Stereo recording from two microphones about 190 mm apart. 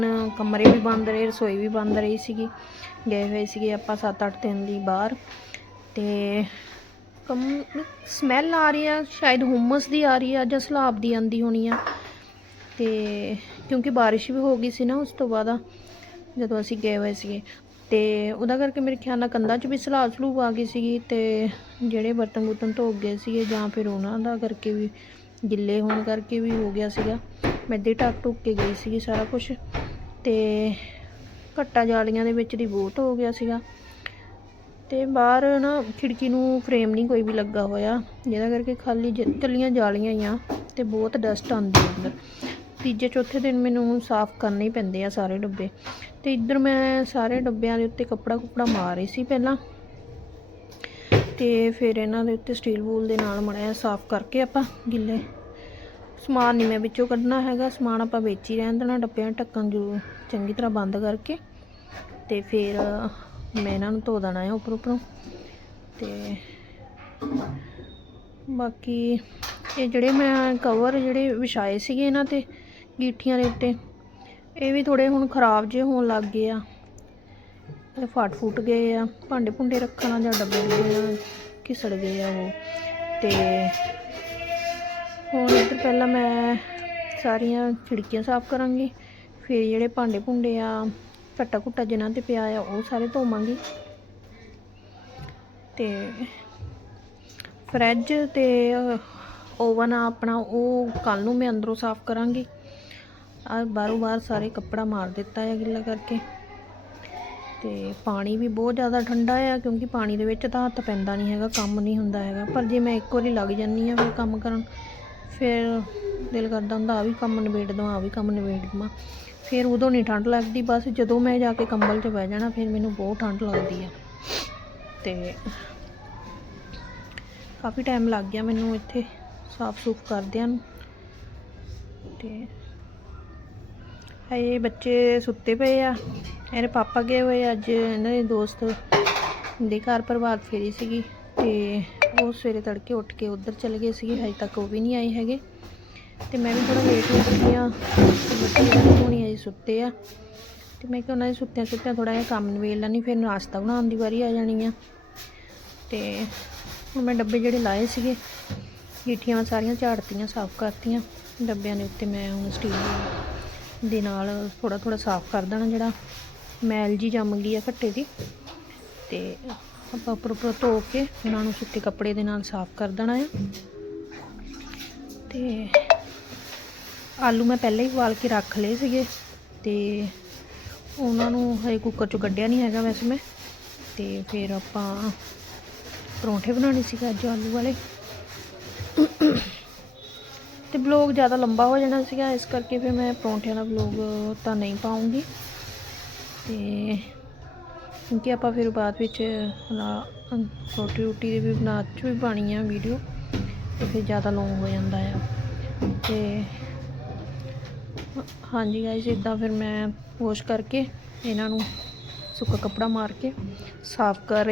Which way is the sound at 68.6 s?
10° left (ahead or behind).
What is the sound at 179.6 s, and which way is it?
Speech, 40° right (ahead or behind).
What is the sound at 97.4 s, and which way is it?
A woman's voice, 10° left (ahead or behind).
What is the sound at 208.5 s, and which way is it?
Speech, centre (ahead or behind).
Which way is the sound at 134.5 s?
10° left (ahead or behind).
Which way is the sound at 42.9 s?
5° left (ahead or behind).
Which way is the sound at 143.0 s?
5° left (ahead or behind).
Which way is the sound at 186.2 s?
Centre (ahead or behind).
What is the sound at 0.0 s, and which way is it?
Speech, 10° left (ahead or behind).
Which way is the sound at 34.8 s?
5° left (ahead or behind).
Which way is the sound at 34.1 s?
10° left (ahead or behind).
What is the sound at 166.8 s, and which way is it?
Speech, 5° left (ahead or behind).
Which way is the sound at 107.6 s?
5° left (ahead or behind).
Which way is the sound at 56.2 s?
10° left (ahead or behind).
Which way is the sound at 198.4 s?
Centre (ahead or behind).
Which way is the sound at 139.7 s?
5° left (ahead or behind).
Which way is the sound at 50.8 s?
10° left (ahead or behind).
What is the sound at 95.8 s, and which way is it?
Speech, 10° left (ahead or behind).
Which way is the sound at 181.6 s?
Centre (ahead or behind).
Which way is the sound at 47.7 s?
5° left (ahead or behind).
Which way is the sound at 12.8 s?
5° left (ahead or behind).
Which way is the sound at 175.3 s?
Centre (ahead or behind).